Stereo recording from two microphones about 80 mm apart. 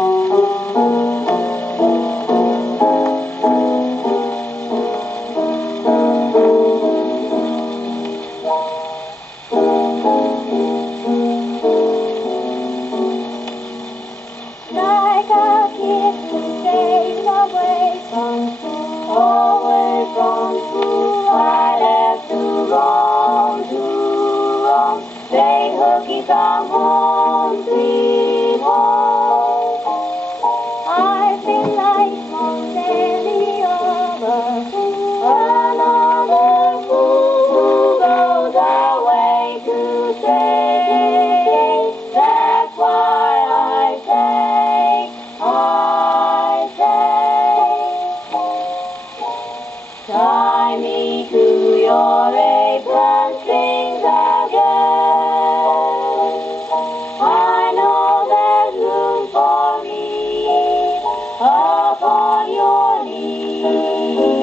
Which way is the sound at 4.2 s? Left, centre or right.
Centre.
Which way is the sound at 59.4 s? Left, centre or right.
Left.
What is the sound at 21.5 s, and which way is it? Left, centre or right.
Music, left.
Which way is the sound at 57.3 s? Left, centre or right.
Left.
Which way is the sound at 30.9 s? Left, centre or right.
Centre.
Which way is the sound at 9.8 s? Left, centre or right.
Left.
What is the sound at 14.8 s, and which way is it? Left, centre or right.
Music, centre.